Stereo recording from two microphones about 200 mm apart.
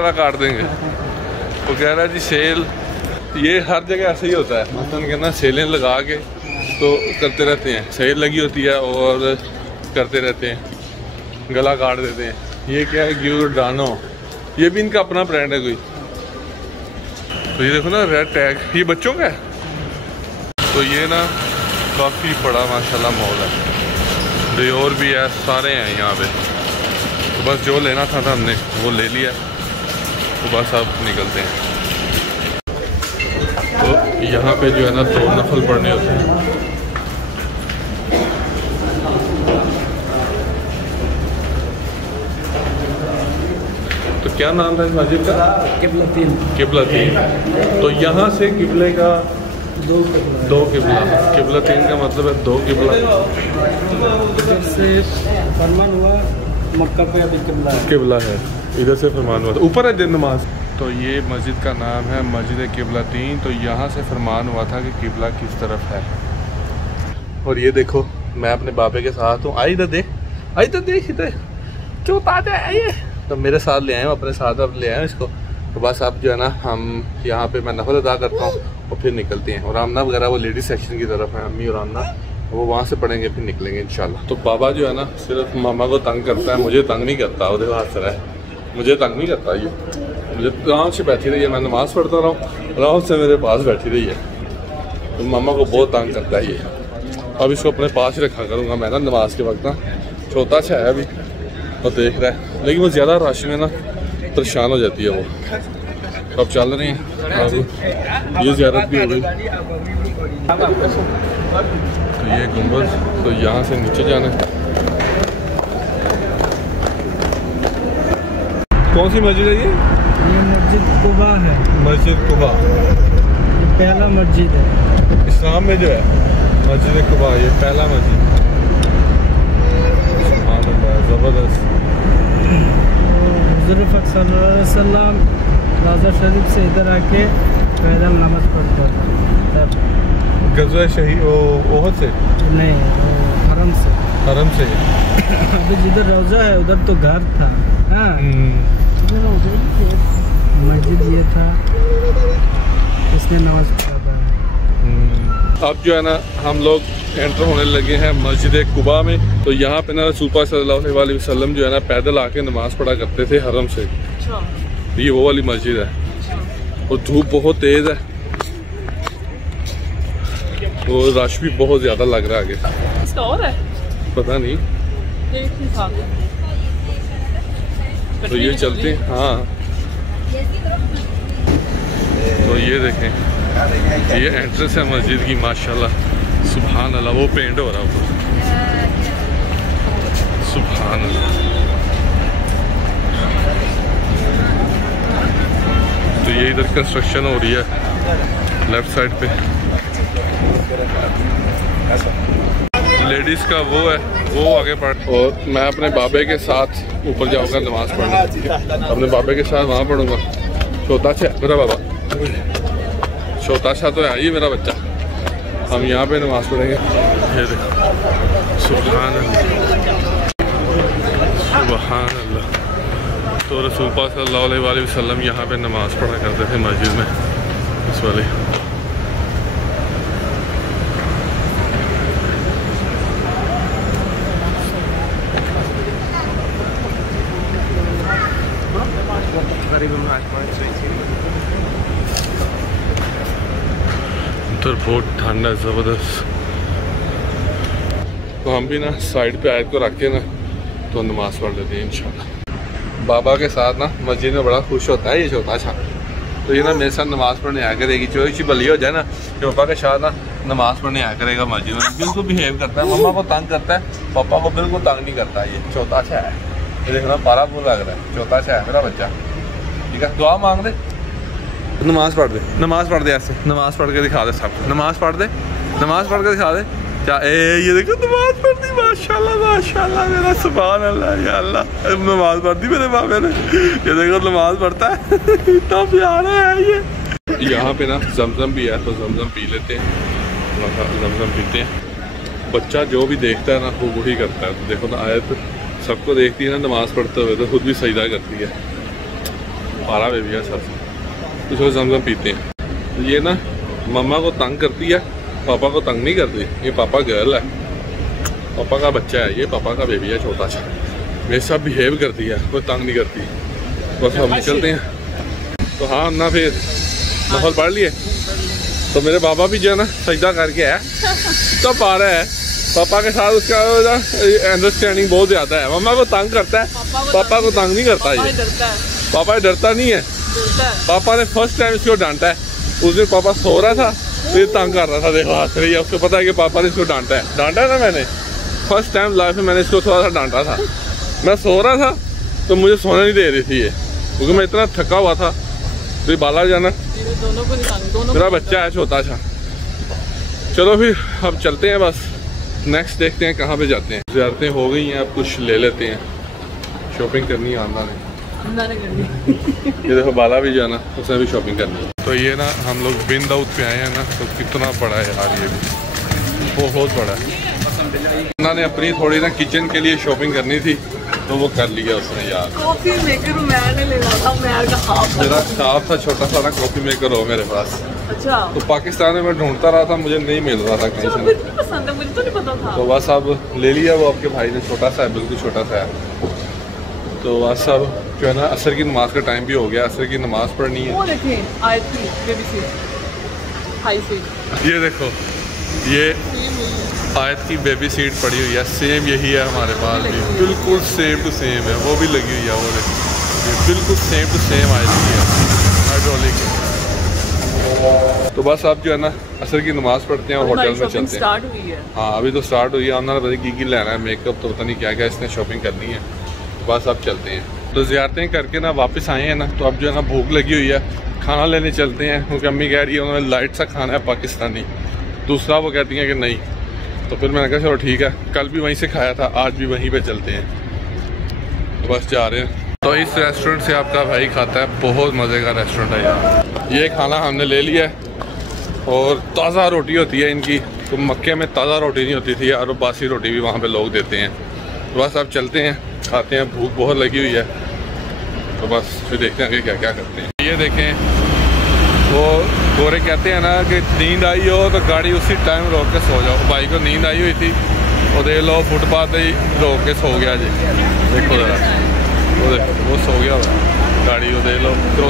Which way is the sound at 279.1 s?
Centre (ahead or behind).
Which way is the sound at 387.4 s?
Centre (ahead or behind).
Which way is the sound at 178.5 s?
Centre (ahead or behind).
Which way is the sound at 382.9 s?
Centre (ahead or behind).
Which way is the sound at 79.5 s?
10° left (ahead or behind).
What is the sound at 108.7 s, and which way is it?
A man's voice, 50° right (ahead or behind).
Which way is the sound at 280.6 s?
Centre (ahead or behind).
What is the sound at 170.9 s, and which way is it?
Speech, 5° left (ahead or behind).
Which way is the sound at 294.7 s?
5° right (ahead or behind).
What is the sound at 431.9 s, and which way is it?
Speech, centre (ahead or behind).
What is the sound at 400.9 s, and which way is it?
Speech, centre (ahead or behind).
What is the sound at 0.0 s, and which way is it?
A man's voice, 10° right (ahead or behind).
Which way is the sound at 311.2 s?
Centre (ahead or behind).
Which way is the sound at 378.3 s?
10° right (ahead or behind).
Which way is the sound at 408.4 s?
Centre (ahead or behind).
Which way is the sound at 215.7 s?
Centre (ahead or behind).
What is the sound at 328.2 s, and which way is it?
Speech, 25° right (ahead or behind).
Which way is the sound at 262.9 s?
20° left (ahead or behind).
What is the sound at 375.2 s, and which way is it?
A man's voice, 5° left (ahead or behind).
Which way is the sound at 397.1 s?
Centre (ahead or behind).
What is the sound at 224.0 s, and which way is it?
Speech, 5° right (ahead or behind).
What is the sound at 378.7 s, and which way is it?
A man's voice, 5° left (ahead or behind).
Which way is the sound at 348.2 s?
5° left (ahead or behind).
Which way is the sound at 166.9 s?
5° left (ahead or behind).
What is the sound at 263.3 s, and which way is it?
A man's voice, 10° left (ahead or behind).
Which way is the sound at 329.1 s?
5° left (ahead or behind).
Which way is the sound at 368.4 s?
Centre (ahead or behind).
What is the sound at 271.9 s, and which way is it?
Speech, 20° right (ahead or behind).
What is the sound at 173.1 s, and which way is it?
Speech, 30° right (ahead or behind).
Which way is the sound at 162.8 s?
5° left (ahead or behind).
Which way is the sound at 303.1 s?
5° left (ahead or behind).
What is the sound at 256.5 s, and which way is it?
Speech, centre (ahead or behind).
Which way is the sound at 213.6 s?
Centre (ahead or behind).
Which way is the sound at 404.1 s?
Centre (ahead or behind).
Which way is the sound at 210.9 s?
10° left (ahead or behind).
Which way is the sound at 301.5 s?
Centre (ahead or behind).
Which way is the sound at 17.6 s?
Centre (ahead or behind).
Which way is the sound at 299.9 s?
Centre (ahead or behind).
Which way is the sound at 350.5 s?
5° left (ahead or behind).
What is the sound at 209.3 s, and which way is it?
Speech, centre (ahead or behind).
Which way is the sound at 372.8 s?
10° right (ahead or behind).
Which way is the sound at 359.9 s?
Centre (ahead or behind).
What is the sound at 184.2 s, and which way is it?
Speech, 5° right (ahead or behind).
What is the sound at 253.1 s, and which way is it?
Speech, centre (ahead or behind).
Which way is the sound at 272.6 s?
5° right (ahead or behind).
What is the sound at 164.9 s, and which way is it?
Speech, 5° left (ahead or behind).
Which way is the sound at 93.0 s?
Centre (ahead or behind).